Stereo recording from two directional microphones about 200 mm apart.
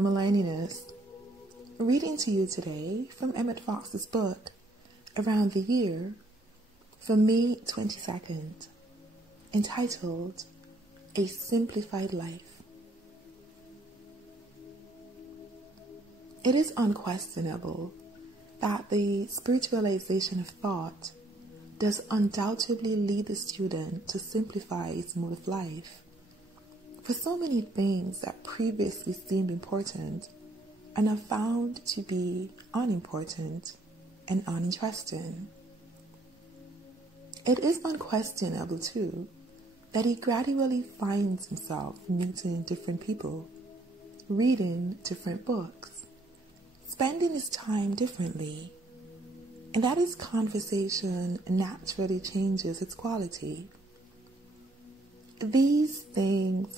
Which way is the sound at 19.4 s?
20° right (ahead or behind).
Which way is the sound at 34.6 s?
15° right (ahead or behind).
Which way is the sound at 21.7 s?
15° right (ahead or behind).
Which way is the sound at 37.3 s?
15° right (ahead or behind).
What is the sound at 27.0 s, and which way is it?
A woman's voice, 20° right (ahead or behind).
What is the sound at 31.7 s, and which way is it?
A woman's voice, 20° right (ahead or behind).